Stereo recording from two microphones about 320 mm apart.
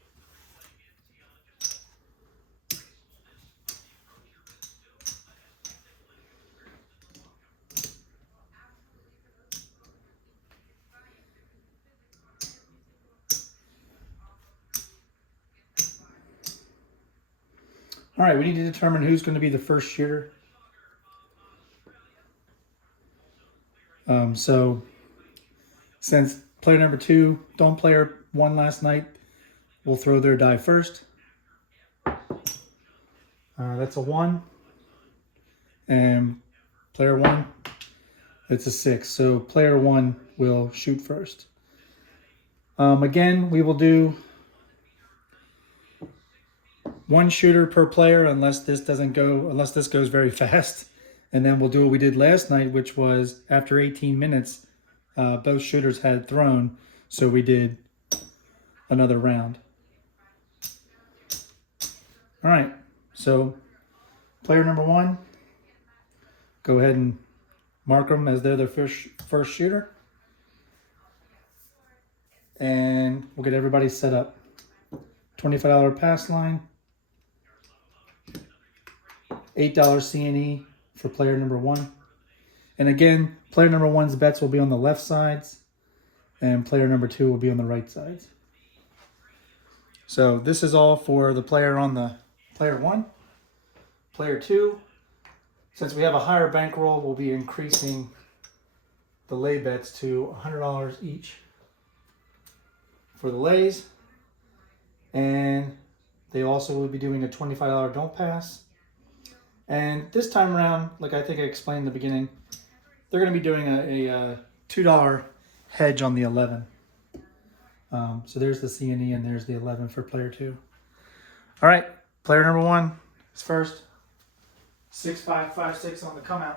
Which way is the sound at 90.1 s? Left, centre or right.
Centre.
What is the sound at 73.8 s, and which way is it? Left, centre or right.
Speech, left.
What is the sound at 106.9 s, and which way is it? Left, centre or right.
Speech, centre.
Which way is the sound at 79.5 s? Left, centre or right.
Left.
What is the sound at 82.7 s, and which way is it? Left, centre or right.
Speech, left.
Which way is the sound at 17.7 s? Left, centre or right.
Left.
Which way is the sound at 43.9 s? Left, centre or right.
Left.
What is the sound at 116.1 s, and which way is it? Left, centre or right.
A man's voice, centre.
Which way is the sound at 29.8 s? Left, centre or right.
Left.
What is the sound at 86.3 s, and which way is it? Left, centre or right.
Speech, left.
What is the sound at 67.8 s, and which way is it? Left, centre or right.
Speech, left.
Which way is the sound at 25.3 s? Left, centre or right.
Left.